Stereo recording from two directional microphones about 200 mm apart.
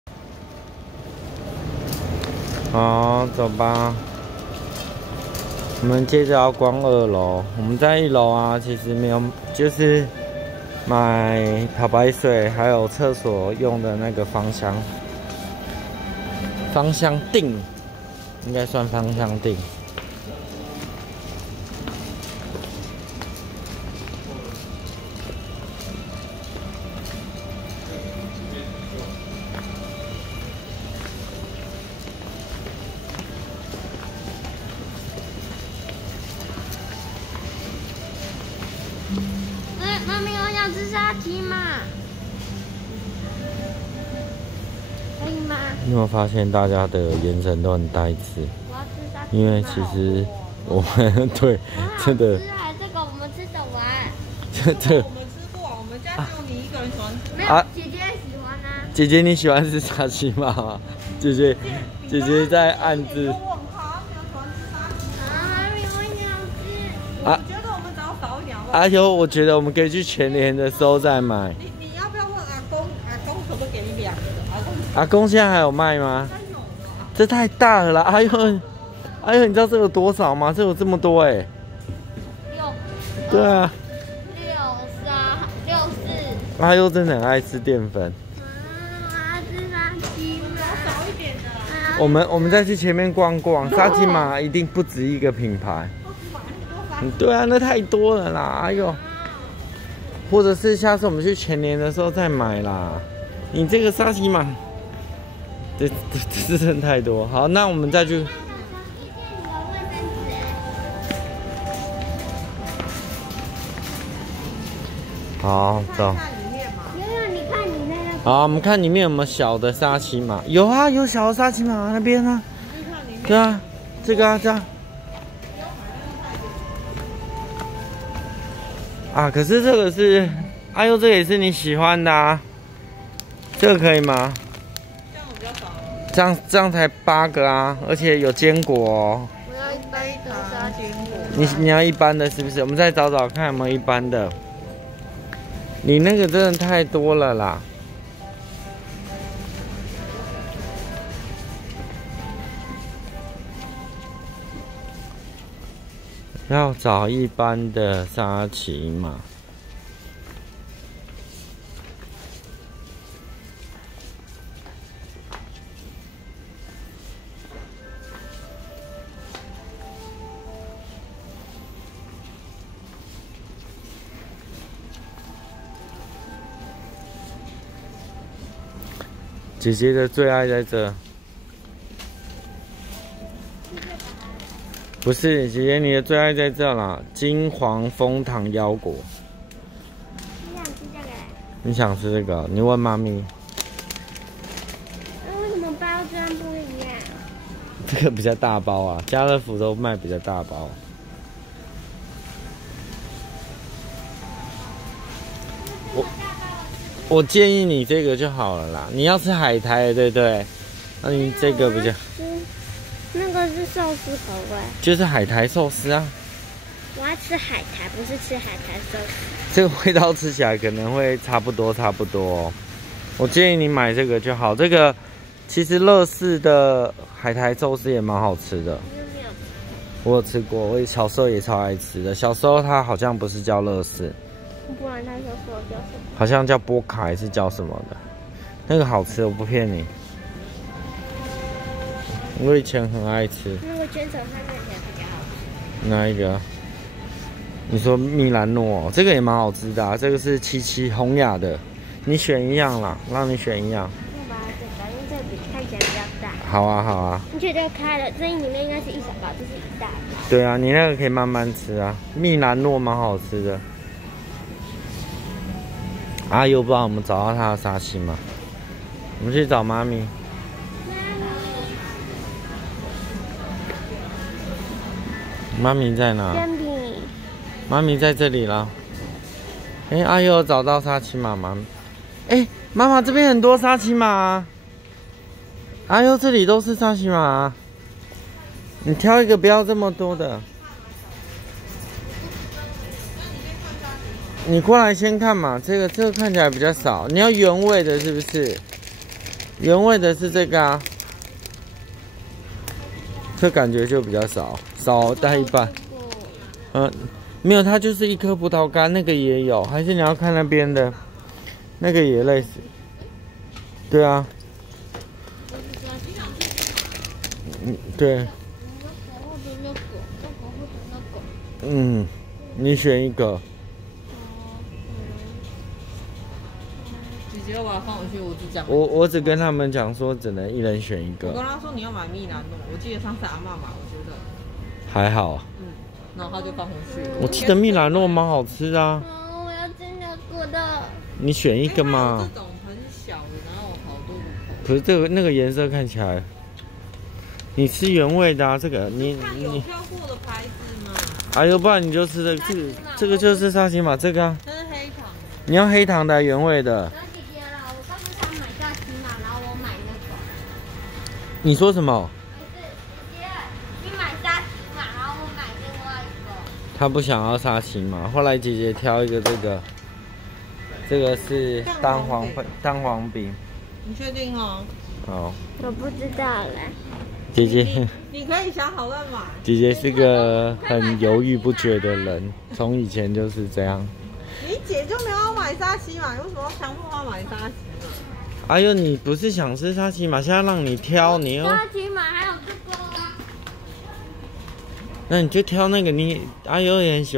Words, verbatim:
好，走吧。我们接着要逛二楼。我们在一楼啊，其实没有，就是买漂白水，还有厕所用的那个芳香，芳香锭，应该算芳香锭。妈咪，我想吃沙鸡嘛，可以吗？你有没有发现大家的眼神都很呆滞？我要吃沙鸡。因为其实我们对真的。吃啊，这个我们吃得完。这这。我们吃不完，我们家只有你一个人喜欢吃。没有，姐姐喜欢啊。姐姐你喜欢吃沙鸡吗？姐姐，姐姐在暗自。啊，妈咪，我想吃。啊。哎呦，我觉得我们可以去全联的时候再买。你你要不要问阿公？阿公可不可以给你两个？阿公阿公现在还有卖吗？这太大了啦！哎呦，哎呦，你知道这有多少吗？这有这么多哎、欸。六。对啊。六三六四。哎呦，真的很爱吃淀粉。啊，我要吃沙琪玛。少一点的。我们我们再去前面逛逛，沙琪玛一定不止一个品牌。对啊，那太多了啦！哎呦，或者是下次我们去全联的时候再买啦。你这个沙琪玛，这这这真的太多。好，那我们再去。好，走。好，我们看里面有没有小的沙琪玛。有啊，有小的沙琪玛那边啊。对啊，这个啊，这样。啊，可是这个是，哎呦，这个也是你喜欢的啊，这个可以吗？这样比较少。这样这样才八个啊，而且有坚果哦。我要一般的加坚果。你你要一般的是不是？我们再找找看有没有一般的。你那个真的太多了啦。要找一般的沙琪玛，姐姐的最爱在这。不是，姐姐，你的最爱在这啦，金黄枫糖腰果。你想吃这个？你想吃这个？你问妈咪。那为什么包装不一样？这个比较大包啊，家乐福都卖比较大包。 我我建议你这个就好了啦。你要吃海苔，对不对？那你这个不就？那个是寿司口味。就是海苔寿司啊。我要吃海苔，不是吃海苔寿司。这个味道吃起来可能会差不多，差不多哦。我建议你买这个就好。这个其实乐事的海苔寿司也蛮好吃的。我有吃过，我小时候也超爱吃的。小时候它好像不是叫乐事，不然那时候说叫什么？好像叫波卡还是叫什么的，那个好吃，我不骗你。我以前很爱吃。那个卷炒饭看起来比较好吃。哪一个？你说米兰诺，这个也蛮好吃的啊。这个是七七红雅的，你选一样啦，让你选一样。我把这个，因为这个比看起来比较大。好啊，好啊。你觉得开了，这里面应该是一小包，这是一大包。对啊，你那个可以慢慢吃啊。米兰诺蛮好吃的。阿优不知道我们找到他的沙西吗？我们去找妈咪。妈咪在哪？妈咪在这里啦。哎、欸，阿优找到沙琪玛吗？哎、欸，妈妈这边很多沙琪玛。阿优这里都是沙琪玛。你挑一个，不要这么多的。你过来先看嘛，这个这个看起来比较少。你要原味的，是不是？原味的是这个啊。这感觉就比较少，少带一半。嗯，没有，它就是一颗葡萄干，那个也有。还是你要看那边的，那个也类似。对啊。嗯，对。嗯，你选一个。姐姐要把它放回去，我只讲。我我只跟他们讲说，只能一人选一个。我跟他说你要买蜜兰诺，我记得上次阿嬤买，我觉得还好。嗯，然后他就放回去。我记得蜜兰诺蛮好吃的啊。哦，我要吃那个的。你选一个嘛。欸、这种很小的，然后好多个口。可是这个那个颜色看起来，你吃原味的啊，这个你你。有挑过的牌子吗？哎呦，不然你就吃这个，这个这个就是沙琪玛这个啊。这是黑糖。你要黑糖的原味的。你说什么？不是，姐姐，你买沙琪玛，然后我买另外一个。他不想要沙琪玛，后来姐姐挑一个这个，这个是蛋黄蛋黄饼。你确定哦？好。我不知道嘞。姐姐你，你可以想好再买。姐姐是个很犹豫不决的人，从以前就是这样。你姐就没有要买沙琪玛，为什么要强迫她买沙琪玛？哎呦，你不是想吃沙琪玛，现在让你挑，你又沙琪玛还有这个啊，那你就挑那个你，哎呦也很喜欢。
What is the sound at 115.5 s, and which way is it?
Speech, 15° right (ahead or behind).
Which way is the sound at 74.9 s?
20° left (ahead or behind).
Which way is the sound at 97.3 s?
30° left (ahead or behind).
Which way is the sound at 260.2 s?
10° right (ahead or behind).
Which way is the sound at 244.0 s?
55° right (ahead or behind).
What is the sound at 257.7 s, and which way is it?
Speech, 50° right (ahead or behind).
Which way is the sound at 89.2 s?
55° right (ahead or behind).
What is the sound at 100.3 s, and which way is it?
Speech, 20° left (ahead or behind).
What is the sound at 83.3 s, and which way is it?
Speech, 30° left (ahead or behind).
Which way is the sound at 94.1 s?
15° left (ahead or behind).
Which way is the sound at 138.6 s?
10° right (ahead or behind).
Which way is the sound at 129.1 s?
10° right (ahead or behind).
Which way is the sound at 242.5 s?
25° right (ahead or behind).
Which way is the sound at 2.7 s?
15° right (ahead or behind).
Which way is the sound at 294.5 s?
20° right (ahead or behind).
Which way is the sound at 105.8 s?
30° left (ahead or behind).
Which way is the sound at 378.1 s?
20° right (ahead or behind).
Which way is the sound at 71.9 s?
50° right (ahead or behind).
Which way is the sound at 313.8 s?
15° right (ahead or behind).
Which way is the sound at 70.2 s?
25° left (ahead or behind).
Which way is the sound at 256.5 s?
15° right (ahead or behind).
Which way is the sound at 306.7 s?
25° right (ahead or behind).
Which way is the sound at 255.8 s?
50° right (ahead or behind).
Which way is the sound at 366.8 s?
30° left (ahead or behind).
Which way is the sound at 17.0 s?
30° right (ahead or behind).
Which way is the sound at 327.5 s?
40° left (ahead or behind).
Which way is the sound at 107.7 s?
25° left (ahead or behind).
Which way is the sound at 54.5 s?
25° right (ahead or behind).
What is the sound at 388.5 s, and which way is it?
Speech, 50° left (ahead or behind).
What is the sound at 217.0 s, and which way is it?
Speech, 55° right (ahead or behind).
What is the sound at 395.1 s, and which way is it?
Speech, 35° left (ahead or behind).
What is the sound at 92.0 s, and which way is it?
Speech, 20° left (ahead or behind).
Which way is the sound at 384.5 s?
15° left (ahead or behind).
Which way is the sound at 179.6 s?
20° right (ahead or behind).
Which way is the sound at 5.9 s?
15° right (ahead or behind).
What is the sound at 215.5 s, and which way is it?
Speech, 35° right (ahead or behind).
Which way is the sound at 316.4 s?
45° right (ahead or behind).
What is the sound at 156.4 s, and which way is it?
Speech, 15° right (ahead or behind).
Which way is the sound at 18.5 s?
25° right (ahead or behind).